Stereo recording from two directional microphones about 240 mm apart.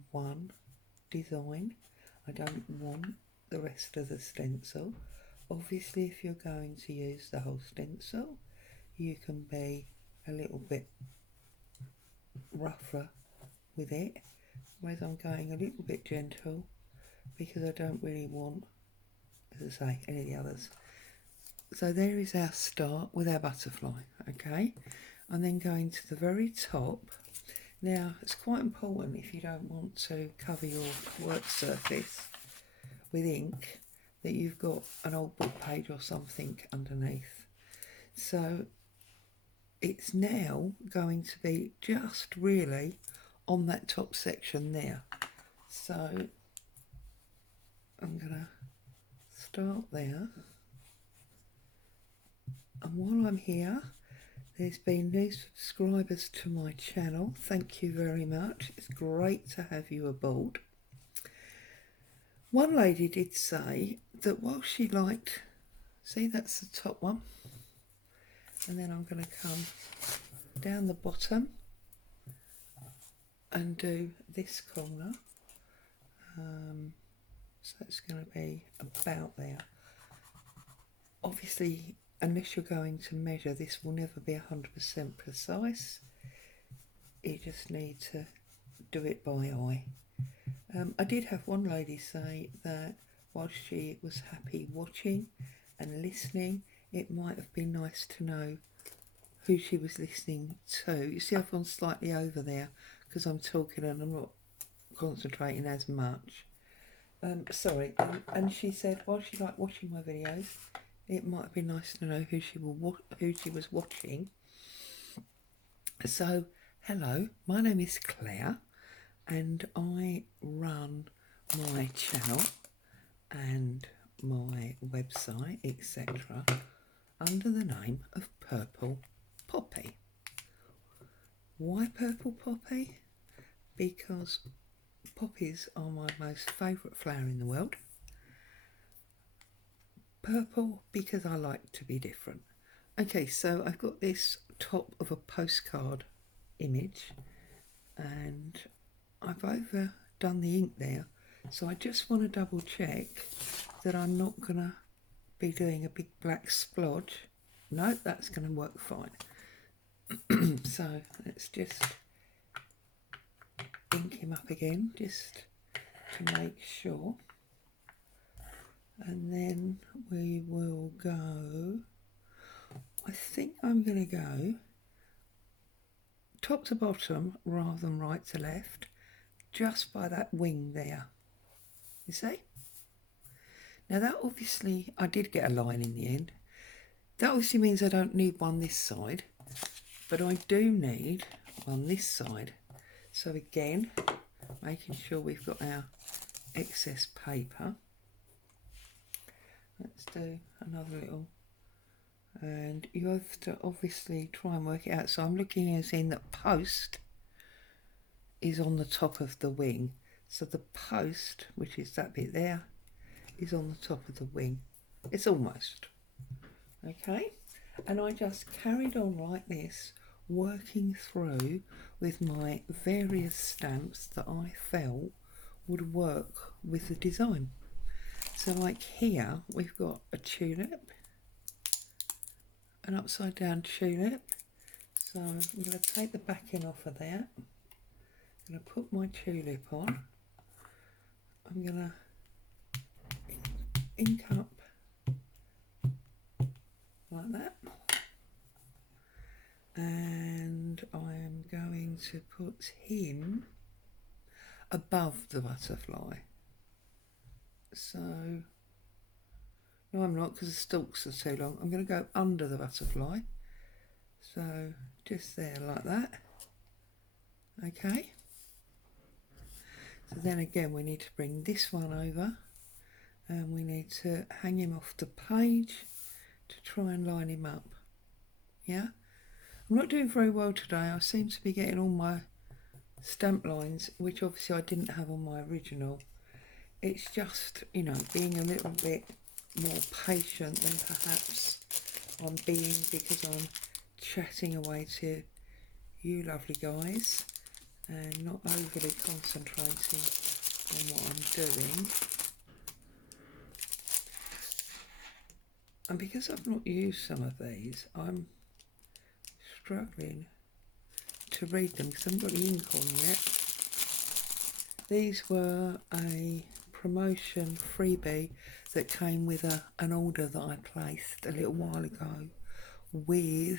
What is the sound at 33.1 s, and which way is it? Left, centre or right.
Speech, left.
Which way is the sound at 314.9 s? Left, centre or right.
Left.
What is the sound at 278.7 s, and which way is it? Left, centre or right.
Speech, left.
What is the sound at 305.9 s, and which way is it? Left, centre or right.
Speech, left.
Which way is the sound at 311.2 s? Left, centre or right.
Left.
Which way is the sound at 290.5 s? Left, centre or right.
Left.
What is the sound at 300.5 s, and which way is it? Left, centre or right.
Speech, left.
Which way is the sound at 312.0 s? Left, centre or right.
Left.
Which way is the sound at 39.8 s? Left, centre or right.
Left.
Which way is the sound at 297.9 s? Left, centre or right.
Left.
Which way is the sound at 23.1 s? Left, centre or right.
Left.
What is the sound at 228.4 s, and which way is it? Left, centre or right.
Speech, left.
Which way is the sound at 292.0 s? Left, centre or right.
Left.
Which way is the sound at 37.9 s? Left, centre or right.
Left.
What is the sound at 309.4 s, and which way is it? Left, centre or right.
Speech, left.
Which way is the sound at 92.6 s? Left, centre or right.
Left.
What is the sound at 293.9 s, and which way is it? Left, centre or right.
Speech, left.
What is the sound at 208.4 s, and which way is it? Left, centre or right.
Speech, left.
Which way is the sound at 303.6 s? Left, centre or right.
Left.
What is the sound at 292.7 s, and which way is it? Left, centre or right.
Speech, left.